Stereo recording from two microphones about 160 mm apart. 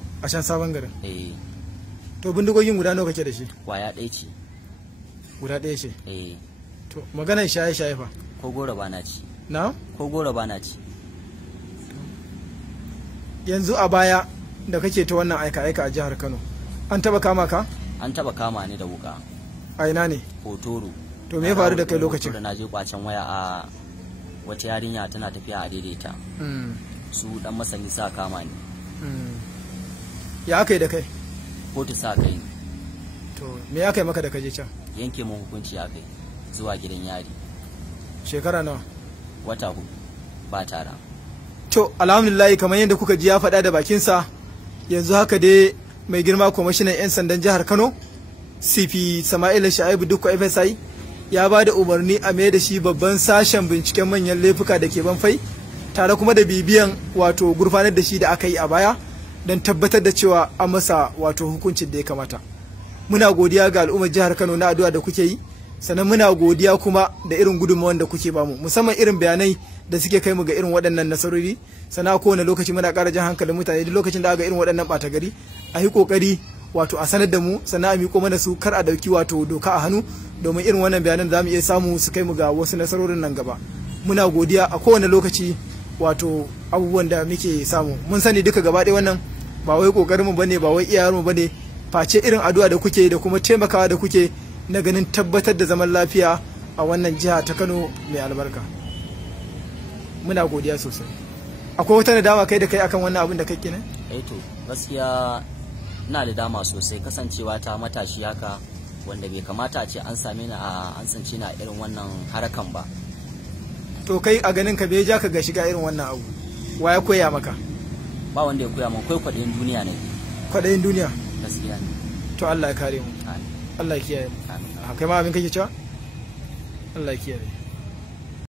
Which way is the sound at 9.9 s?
10° left (ahead or behind).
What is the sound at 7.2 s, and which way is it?
Speech, 5° right (ahead or behind).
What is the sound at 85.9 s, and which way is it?
A man's voice, 10° right (ahead or behind).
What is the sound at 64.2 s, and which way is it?
Speech, 5° right (ahead or behind).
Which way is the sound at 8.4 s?
10° left (ahead or behind).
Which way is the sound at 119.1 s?
30° left (ahead or behind).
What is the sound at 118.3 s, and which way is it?
Speech, 15° left (ahead or behind).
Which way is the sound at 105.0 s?
15° left (ahead or behind).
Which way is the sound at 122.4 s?
5° right (ahead or behind).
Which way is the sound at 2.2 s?
5° right (ahead or behind).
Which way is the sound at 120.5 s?
5° right (ahead or behind).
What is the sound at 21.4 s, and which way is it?
Speech, 5° right (ahead or behind).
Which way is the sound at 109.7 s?
10° left (ahead or behind).